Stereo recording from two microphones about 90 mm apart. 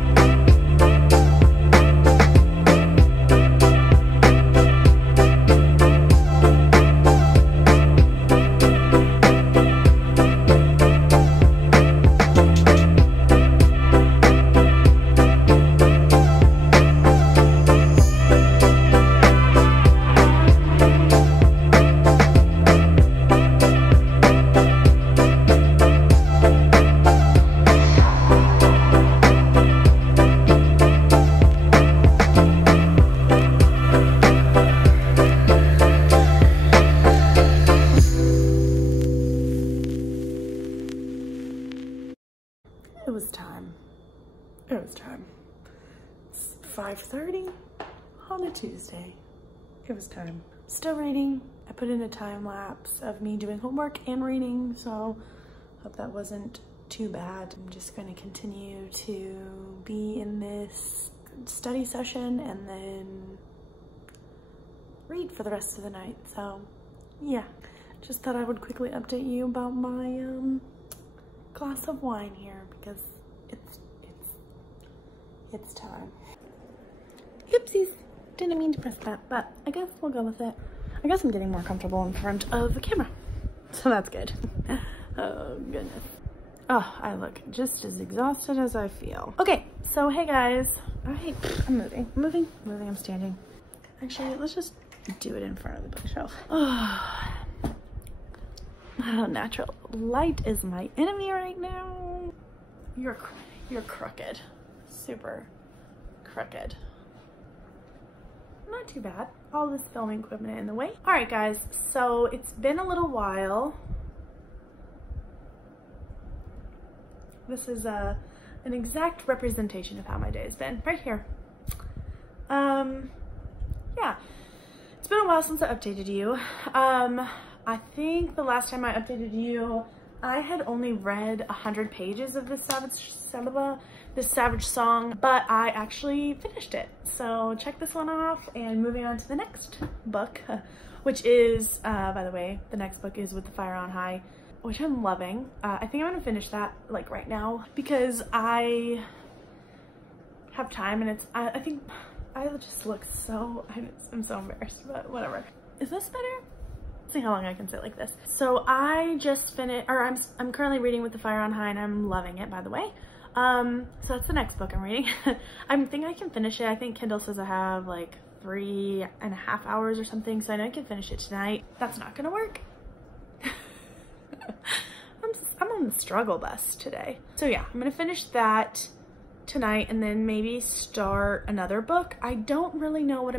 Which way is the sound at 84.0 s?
15° left (ahead or behind).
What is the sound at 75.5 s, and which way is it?
A woman's voice, 35° right (ahead or behind).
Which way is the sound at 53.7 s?
25° right (ahead or behind).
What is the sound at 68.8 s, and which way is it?
A woman's voice, 20° right (ahead or behind).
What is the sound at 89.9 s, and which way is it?
A woman's voice, 20° left (ahead or behind).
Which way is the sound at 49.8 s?
15° right (ahead or behind).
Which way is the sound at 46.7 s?
25° right (ahead or behind).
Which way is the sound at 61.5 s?
10° right (ahead or behind).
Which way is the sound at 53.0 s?
10° right (ahead or behind).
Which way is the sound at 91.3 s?
Centre (ahead or behind).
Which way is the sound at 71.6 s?
20° right (ahead or behind).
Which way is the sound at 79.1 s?
15° left (ahead or behind).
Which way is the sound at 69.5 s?
20° right (ahead or behind).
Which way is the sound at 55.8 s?
10° right (ahead or behind).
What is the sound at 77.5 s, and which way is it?
A woman's voice, 15° left (ahead or behind).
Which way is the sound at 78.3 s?
5° left (ahead or behind).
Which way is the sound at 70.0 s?
5° right (ahead or behind).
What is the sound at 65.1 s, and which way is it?
A woman's voice, 25° right (ahead or behind).